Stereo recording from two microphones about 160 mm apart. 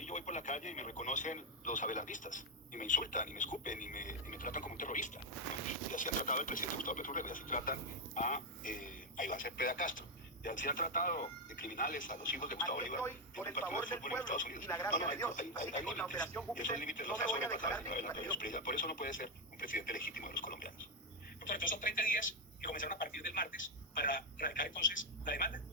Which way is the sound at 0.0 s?
50° left (ahead or behind).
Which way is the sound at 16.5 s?
55° left (ahead or behind).